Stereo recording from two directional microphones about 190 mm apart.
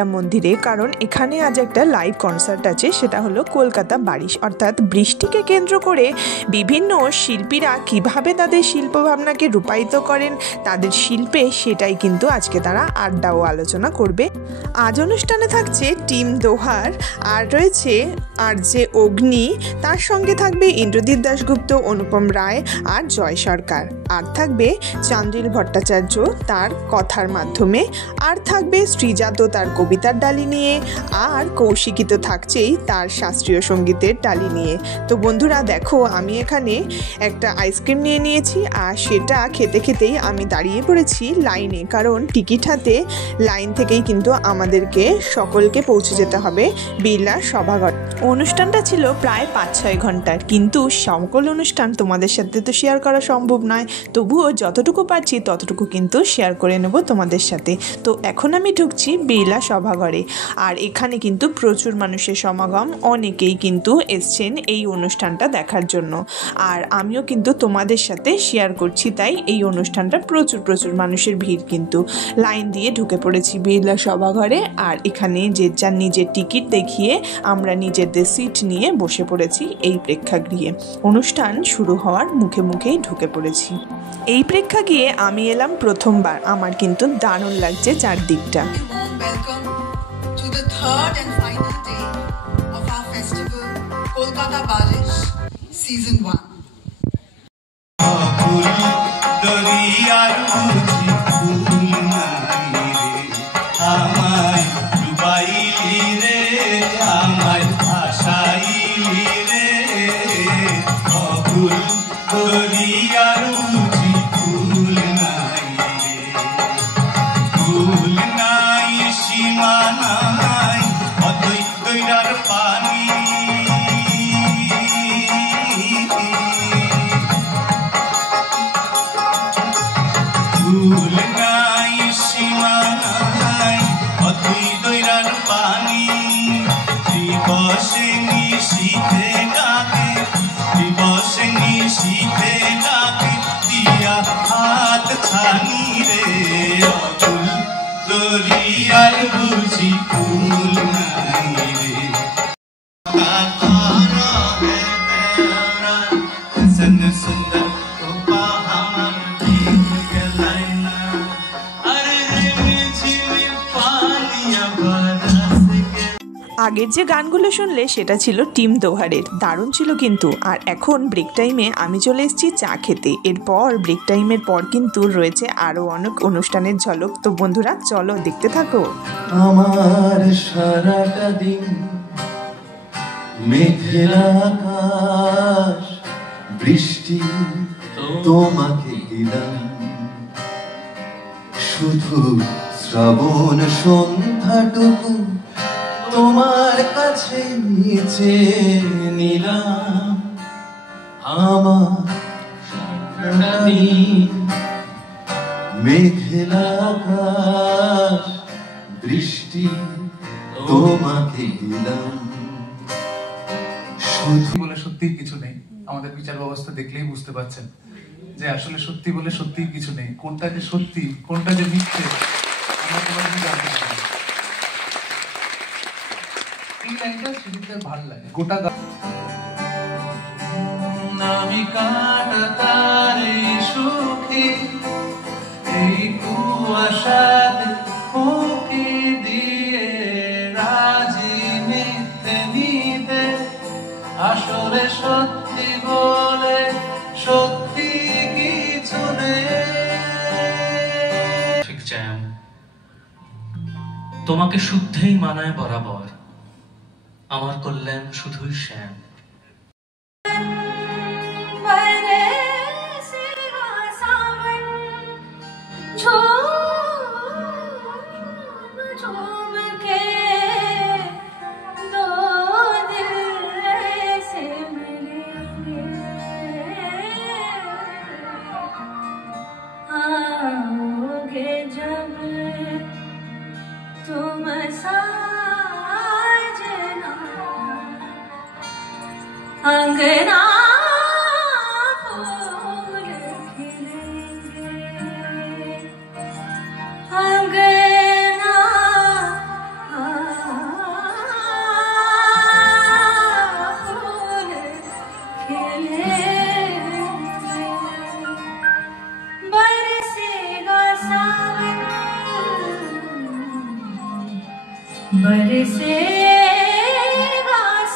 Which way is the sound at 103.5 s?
10° right (ahead or behind).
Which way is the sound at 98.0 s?
10° right (ahead or behind).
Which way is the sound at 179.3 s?
5° right (ahead or behind).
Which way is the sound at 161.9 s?
15° right (ahead or behind).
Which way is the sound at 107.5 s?
10° right (ahead or behind).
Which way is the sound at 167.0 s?
50° right (ahead or behind).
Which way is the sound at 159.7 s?
15° right (ahead or behind).